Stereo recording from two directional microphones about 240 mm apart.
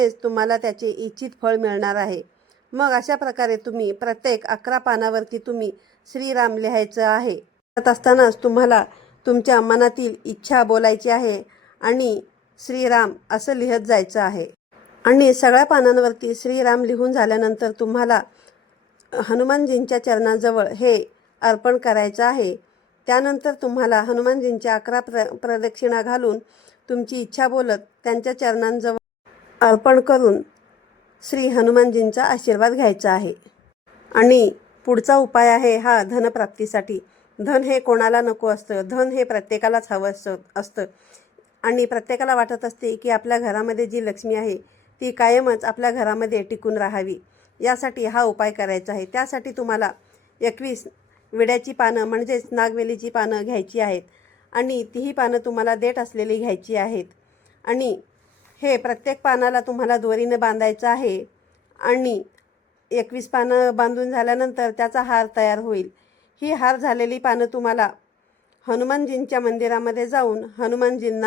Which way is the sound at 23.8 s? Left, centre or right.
Centre.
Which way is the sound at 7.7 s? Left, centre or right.
Centre.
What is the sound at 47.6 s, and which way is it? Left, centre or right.
A woman's voice, centre.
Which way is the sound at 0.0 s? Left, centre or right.
Centre.